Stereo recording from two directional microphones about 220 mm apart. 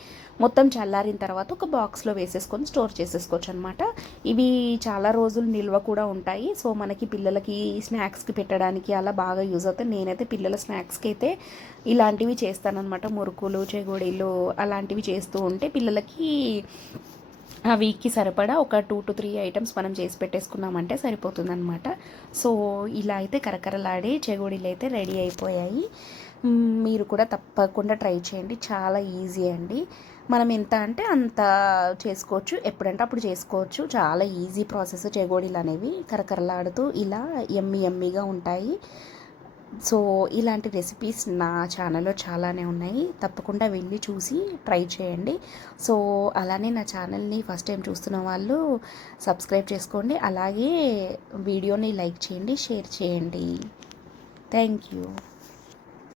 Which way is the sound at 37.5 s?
20° left (ahead or behind).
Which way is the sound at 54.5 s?
20° left (ahead or behind).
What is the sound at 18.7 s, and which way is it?
A woman's voice, centre (ahead or behind).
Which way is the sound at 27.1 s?
15° left (ahead or behind).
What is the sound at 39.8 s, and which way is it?
A woman's voice, 20° left (ahead or behind).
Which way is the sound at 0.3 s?
Centre (ahead or behind).